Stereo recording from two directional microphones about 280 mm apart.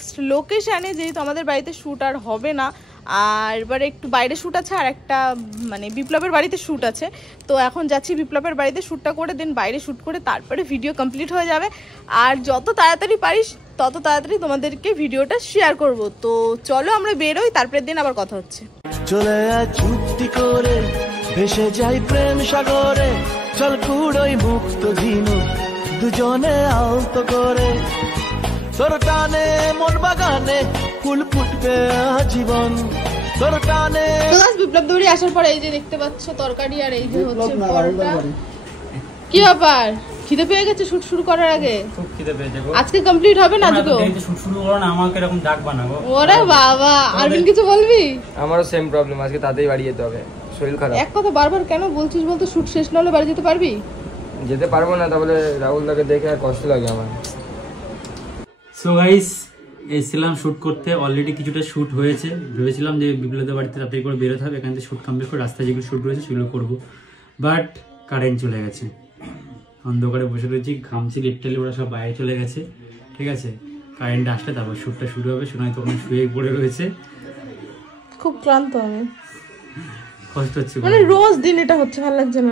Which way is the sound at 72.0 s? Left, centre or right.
Centre.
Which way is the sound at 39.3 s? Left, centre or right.
Centre.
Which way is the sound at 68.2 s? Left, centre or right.
Centre.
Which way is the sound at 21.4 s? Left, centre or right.
Centre.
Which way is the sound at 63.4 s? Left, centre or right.
Left.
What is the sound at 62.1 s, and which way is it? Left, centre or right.
A man's voice, centre.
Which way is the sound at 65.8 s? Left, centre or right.
Centre.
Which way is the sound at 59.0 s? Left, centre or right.
Centre.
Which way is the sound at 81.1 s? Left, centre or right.
Centre.